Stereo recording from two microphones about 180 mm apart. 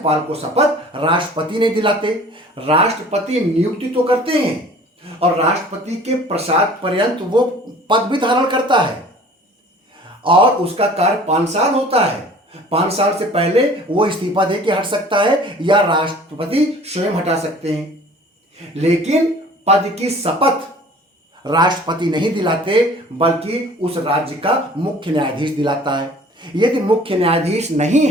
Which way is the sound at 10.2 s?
30° right (ahead or behind).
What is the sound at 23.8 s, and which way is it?
Speech, 30° right (ahead or behind).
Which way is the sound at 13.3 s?
35° right (ahead or behind).